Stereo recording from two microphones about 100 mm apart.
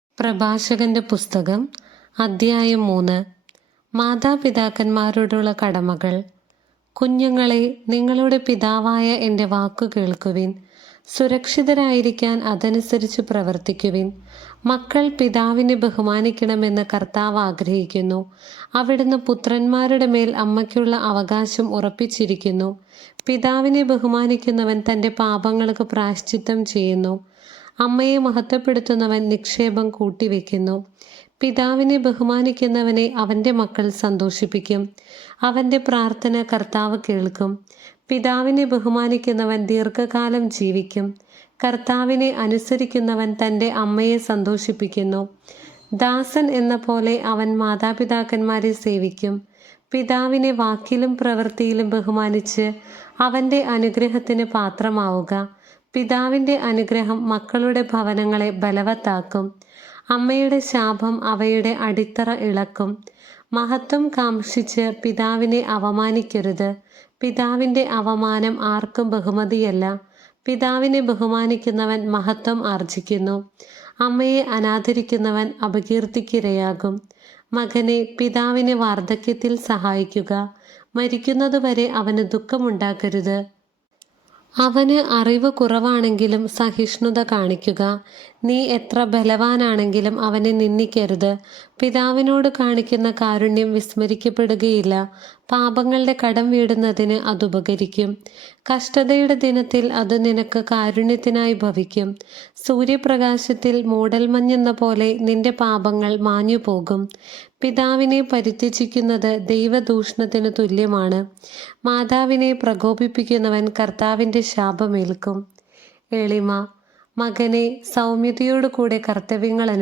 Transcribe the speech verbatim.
പ്രഭാഷകന്റെ പുസ്തകം അധ്യായം മൂന്ന്. മാതാപിതാക്കന്മാരോടുള്ള കടമകൾ. കുഞ്ഞുങ്ങളെ, നിങ്ങളുടെ പിതാവായ എൻ്റെ വാക്കു കേൾക്കുവിൻ. സുരക്ഷിതരായിരിക്കാൻ അതനുസരിച്ച് പ്രവർത്തിക്കുവിൻ. മക്കൾ പിതാവിനെ ബഹുമാനിക്കണമെന്ന് കർത്താവ് ആഗ്രഹിക്കുന്നു. അവിടുന്ന് പുത്രന്മാരുടെ മേൽ അമ്മയ്ക്കുള്ള അവകാശം ഉറപ്പിച്ചിരിക്കുന്നു. പിതാവിനെ ബഹുമാനിക്കുന്നവൻ തൻ്റെ പാപങ്ങൾക്ക് പ്രായശ്ചിത്തം ചെയ്യുന്നു. അമ്മയെ മഹത്വപ്പെടുത്തുന്നവൻ നിക്ഷേപം കൂട്ടിവെക്കുന്നു. പിതാവിനെ ബഹുമാനിക്കുന്നവനെ അവൻ്റെ മക്കൾ സന്തോഷിപ്പിക്കും. അവൻ്റെ പ്രാർത്ഥന കർത്താവ് കേൾക്കും. പിതാവിനെ ബഹുമാനിക്കുന്നവൻ ദീർഘകാലം ജീവിക്കും. കർത്താവിനെ അനുസരിക്കുന്നവൻ തൻ്റെ അമ്മയെ സന്തോഷിപ്പിക്കുന്നു. ദാസൻ എന്ന പോലെ അവൻ മാതാപിതാക്കന്മാരെ സേവിക്കും. പിതാവിനെ വാക്കിലും പ്രവൃത്തിയിലും ബഹുമാനിച്ച് അവൻ്റെ അനുഗ്രഹത്തിന് പാത്രമാവുക. പിതാവിൻ്റെ അനുഗ്രഹം മക്കളുടെ ഭവനങ്ങളെ ബലവത്താക്കും. അമ്മയുടെ ശാപം അവയുടെ അടിത്തറ ഇളക്കും. മഹത്വം കാംക്ഷിച്ച് പിതാവിനെ അവമാനിക്കരുത്. പിതാവിൻ്റെ അവമാനം ആർക്കും ബഹുമതിയല്ല. പിതാവിനെ ബഹുമാനിക്കുന്നവൻ മഹത്വം ആർജിക്കുന്നു. അമ്മയെ അനാദരിക്കുന്നവൻ അപകീർത്തിക്കിരയാകും. മകനെ, പിതാവിനെ വാർദ്ധക്യത്തിൽ സഹായിക്കുക. മരിക്കുന്നതുവരെ അവന് ദുഃഖമുണ്ടാക്കരുത്. അവന് അറിവ് കുറവാണെങ്കിലും സഹിഷ്ണുത കാണിക്കുക. നീ എത്ര ബലവാനാണെങ്കിലും അവനെ നിന്ദിക്കരുത്. പിതാവിനോട് കാണിക്കുന്ന കാരുണ്യം വിസ്മരിക്കപ്പെടുകയില്ല. പാപങ്ങളുടെ കടം വീടുന്നതിന് അതുപകരിക്കും. കഷ്ടതയുടെ ദിനത്തിൽ അത് നിനക്ക് കാരുണ്യത്തിനായി ഭവിക്കും. സൂര്യപ്രകാശത്തിൽ മൂടൽമഞ്ഞെന്ന പോലെ നിന്റെ പാപങ്ങൾ മാഞ്ഞു പോകും. പിതാവിനെ പരിത്യജിക്കുന്നത് ദൈവദൂഷണത്തിന് തുല്യമാണ്. മാതാവിനെ പ്രകോപിപ്പിക്കുന്നവൻ കർത്താവിൻ്റെ ശാപമേൽക്കും. എളിമ. മകനെ, സൗമ്യതയോടുകൂടെ കർത്തവ്യങ്ങൾ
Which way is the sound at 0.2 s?
40° right (ahead or behind).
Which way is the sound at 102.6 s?
75° right (ahead or behind).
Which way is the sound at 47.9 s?
25° right (ahead or behind).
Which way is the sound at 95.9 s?
60° right (ahead or behind).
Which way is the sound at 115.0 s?
35° right (ahead or behind).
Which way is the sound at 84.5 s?
50° right (ahead or behind).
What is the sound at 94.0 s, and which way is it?
A woman's voice, 65° right (ahead or behind).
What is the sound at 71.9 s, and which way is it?
A woman's voice, 35° right (ahead or behind).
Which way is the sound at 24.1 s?
55° right (ahead or behind).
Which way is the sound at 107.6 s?
75° right (ahead or behind).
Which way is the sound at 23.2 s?
50° right (ahead or behind).